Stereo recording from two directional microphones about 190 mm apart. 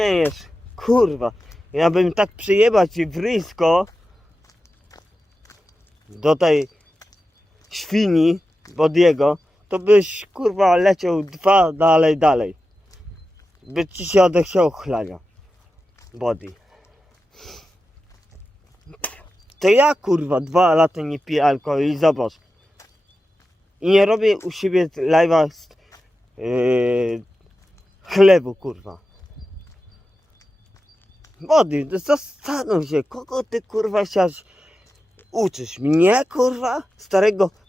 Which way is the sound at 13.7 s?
5° right (ahead or behind).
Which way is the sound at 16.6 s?
Centre (ahead or behind).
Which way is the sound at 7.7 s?
Centre (ahead or behind).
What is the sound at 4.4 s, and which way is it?
Walk, 20° left (ahead or behind).